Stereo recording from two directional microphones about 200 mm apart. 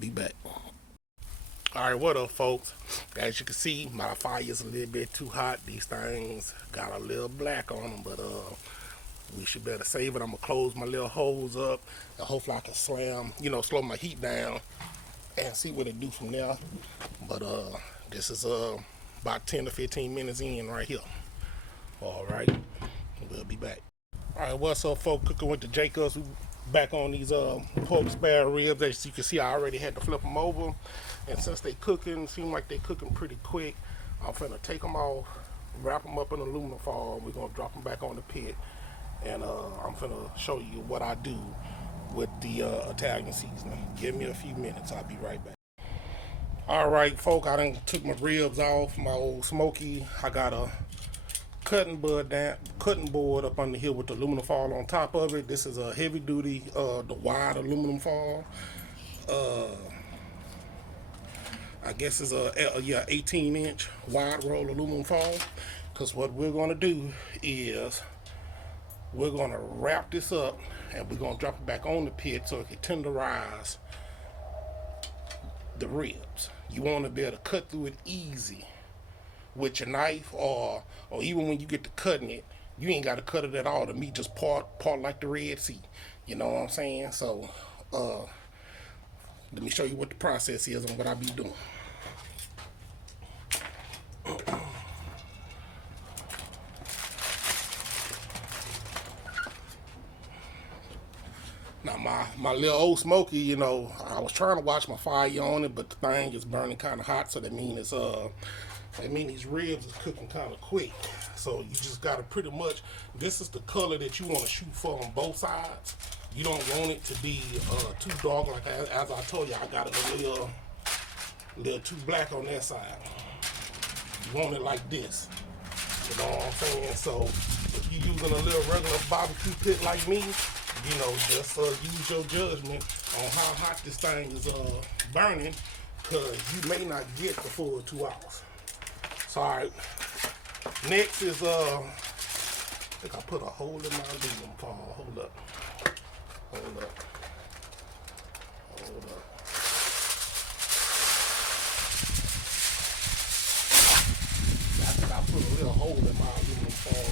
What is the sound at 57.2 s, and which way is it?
Speech, 40° right (ahead or behind).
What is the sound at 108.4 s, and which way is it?
Speech, 60° right (ahead or behind).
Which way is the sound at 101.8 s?
55° right (ahead or behind).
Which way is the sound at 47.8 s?
40° right (ahead or behind).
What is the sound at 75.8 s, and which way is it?
Speech, 5° right (ahead or behind).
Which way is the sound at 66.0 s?
20° right (ahead or behind).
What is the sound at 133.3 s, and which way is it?
Speech, 45° right (ahead or behind).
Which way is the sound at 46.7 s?
5° right (ahead or behind).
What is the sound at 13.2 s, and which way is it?
Speech, 15° left (ahead or behind).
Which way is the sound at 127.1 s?
15° right (ahead or behind).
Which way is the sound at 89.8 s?
50° right (ahead or behind).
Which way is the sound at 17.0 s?
15° left (ahead or behind).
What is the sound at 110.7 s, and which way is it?
Speech, 15° right (ahead or behind).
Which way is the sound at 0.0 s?
60° left (ahead or behind).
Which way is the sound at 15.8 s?
35° left (ahead or behind).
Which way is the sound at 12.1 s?
25° left (ahead or behind).